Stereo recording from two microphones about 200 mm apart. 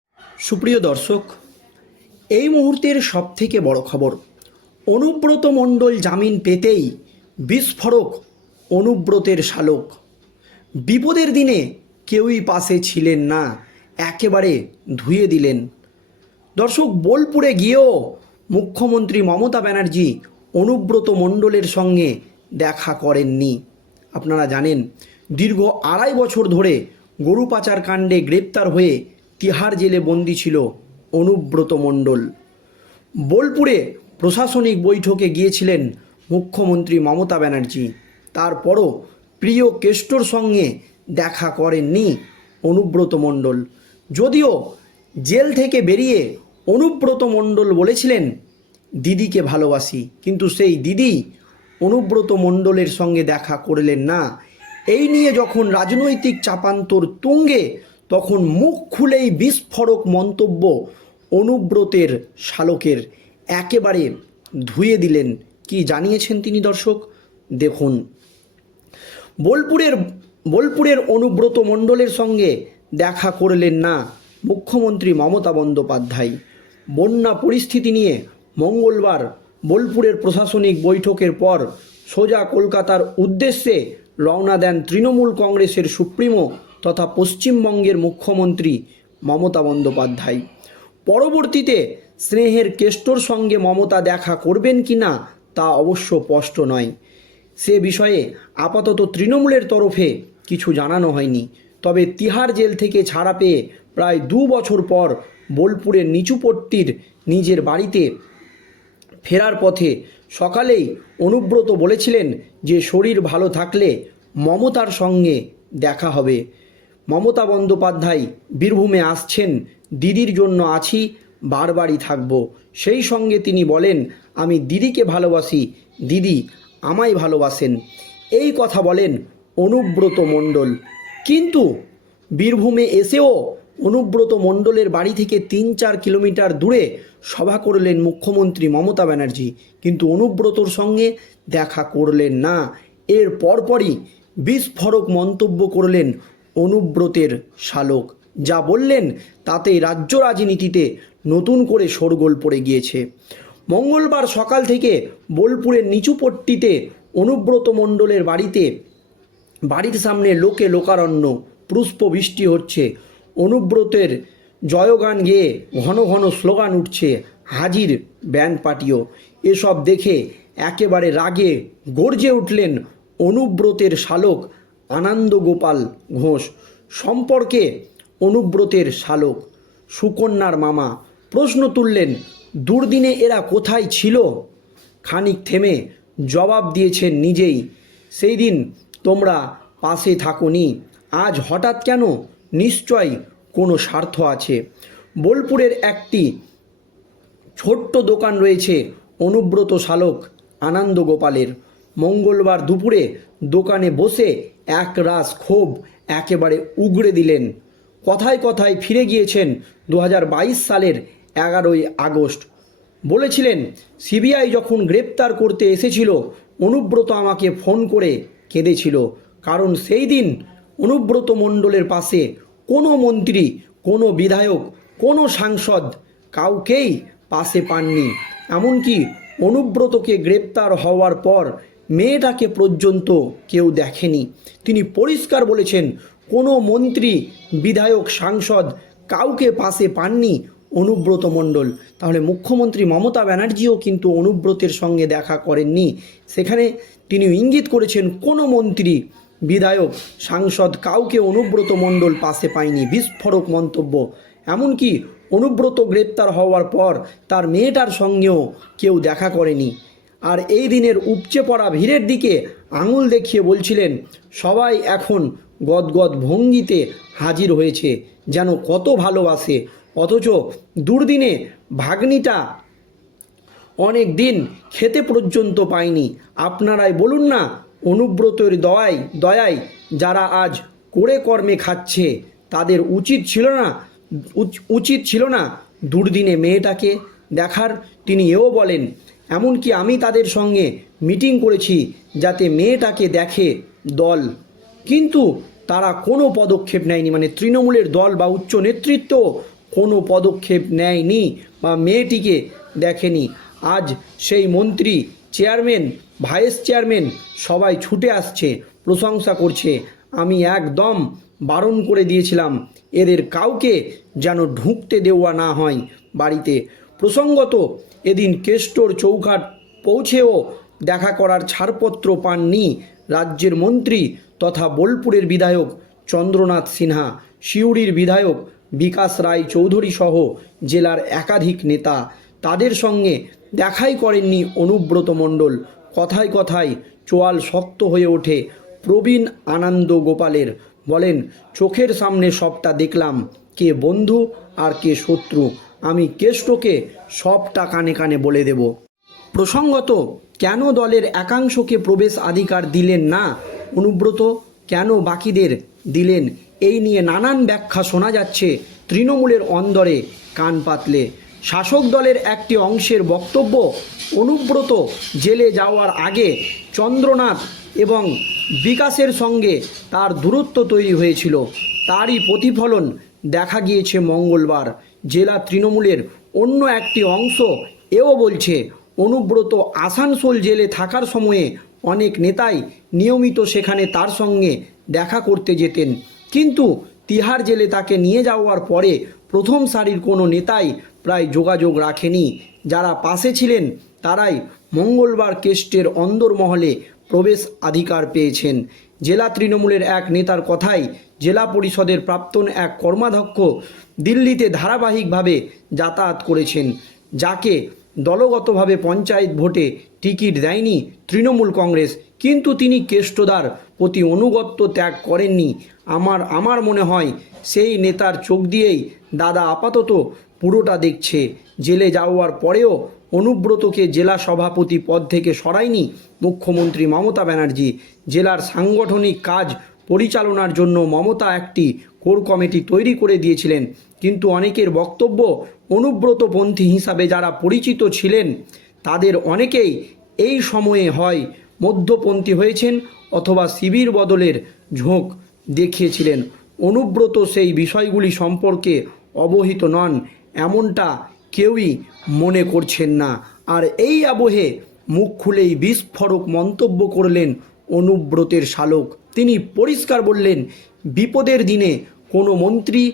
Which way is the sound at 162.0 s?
45° left (ahead or behind).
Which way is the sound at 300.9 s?
50° left (ahead or behind).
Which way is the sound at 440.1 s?
50° left (ahead or behind).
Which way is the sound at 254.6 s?
45° left (ahead or behind).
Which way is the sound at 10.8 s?
45° left (ahead or behind).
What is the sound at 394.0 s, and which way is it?
A man's voice, 50° left (ahead or behind).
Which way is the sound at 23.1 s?
45° left (ahead or behind).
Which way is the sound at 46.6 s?
45° left (ahead or behind).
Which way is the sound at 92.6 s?
45° left (ahead or behind).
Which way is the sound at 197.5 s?
45° left (ahead or behind).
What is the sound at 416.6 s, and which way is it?
A man's voice, 50° left (ahead or behind).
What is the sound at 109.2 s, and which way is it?
Speech, 50° left (ahead or behind).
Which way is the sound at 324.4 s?
45° left (ahead or behind).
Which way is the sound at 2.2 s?
45° left (ahead or behind).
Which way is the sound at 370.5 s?
50° left (ahead or behind).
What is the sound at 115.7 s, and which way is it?
Speech, 50° left (ahead or behind).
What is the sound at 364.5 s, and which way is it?
Speech, 50° left (ahead or behind).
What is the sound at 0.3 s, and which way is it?
A man's voice, 45° left (ahead or behind).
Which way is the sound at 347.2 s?
50° left (ahead or behind).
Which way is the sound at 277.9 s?
45° left (ahead or behind).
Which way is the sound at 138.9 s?
45° left (ahead or behind).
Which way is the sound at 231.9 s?
50° left (ahead or behind).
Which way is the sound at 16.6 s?
45° left (ahead or behind).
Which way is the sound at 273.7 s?
45° left (ahead or behind).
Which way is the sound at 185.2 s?
50° left (ahead or behind).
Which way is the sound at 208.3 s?
45° left (ahead or behind).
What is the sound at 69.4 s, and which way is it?
Speech, 45° left (ahead or behind).